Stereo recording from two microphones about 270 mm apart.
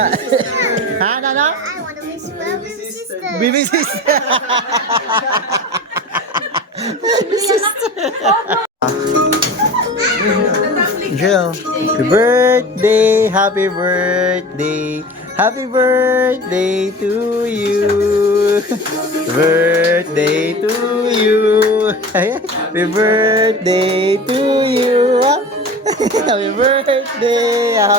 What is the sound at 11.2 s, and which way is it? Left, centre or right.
Speech, centre.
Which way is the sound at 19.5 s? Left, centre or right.
Centre.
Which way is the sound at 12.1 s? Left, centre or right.
Centre.